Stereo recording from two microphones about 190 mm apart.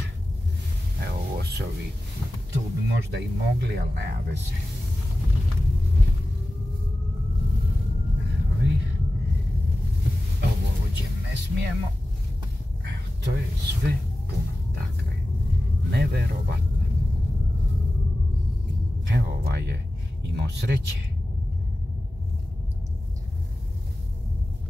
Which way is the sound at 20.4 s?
60° right (ahead or behind).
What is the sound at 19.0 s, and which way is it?
Music, 65° right (ahead or behind).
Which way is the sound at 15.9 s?
60° right (ahead or behind).